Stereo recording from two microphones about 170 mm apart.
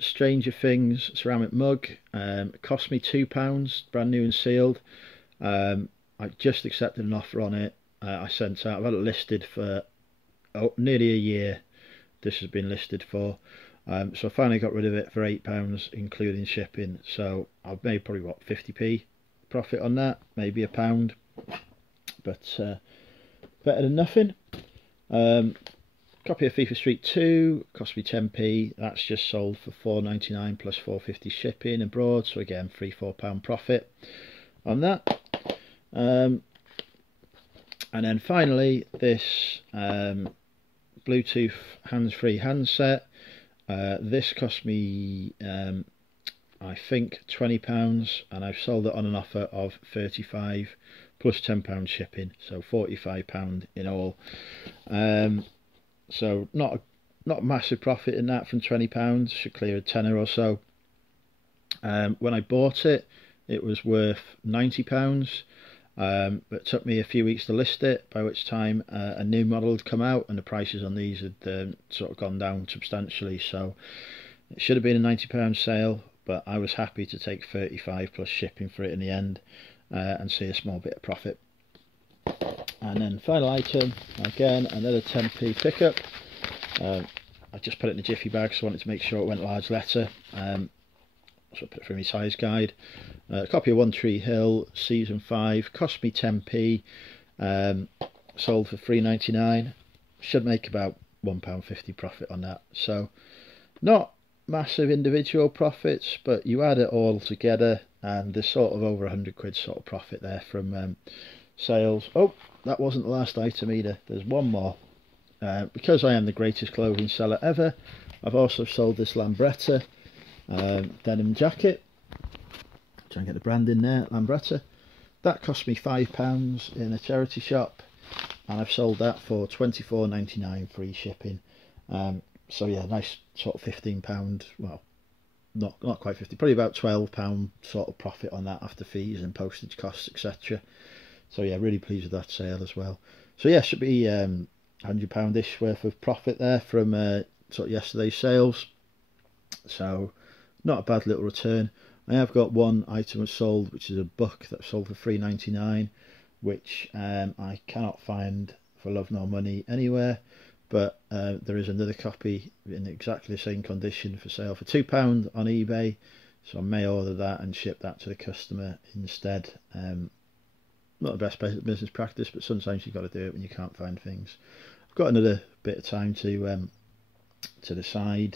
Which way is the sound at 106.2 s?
10° left (ahead or behind).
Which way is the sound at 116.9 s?
15° right (ahead or behind).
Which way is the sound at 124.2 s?
20° left (ahead or behind).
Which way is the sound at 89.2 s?
Centre (ahead or behind).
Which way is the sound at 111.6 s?
5° right (ahead or behind).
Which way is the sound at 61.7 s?
Centre (ahead or behind).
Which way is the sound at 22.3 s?
10° left (ahead or behind).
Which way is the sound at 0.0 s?
Centre (ahead or behind).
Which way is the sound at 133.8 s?
Centre (ahead or behind).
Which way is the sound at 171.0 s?
5° right (ahead or behind).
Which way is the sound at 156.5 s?
10° right (ahead or behind).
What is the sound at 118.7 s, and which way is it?
Speech, 25° left (ahead or behind).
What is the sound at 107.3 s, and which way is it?
Speech, 5° right (ahead or behind).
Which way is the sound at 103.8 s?
Centre (ahead or behind).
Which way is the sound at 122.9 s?
30° left (ahead or behind).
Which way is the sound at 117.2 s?
Centre (ahead or behind).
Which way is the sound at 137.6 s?
10° right (ahead or behind).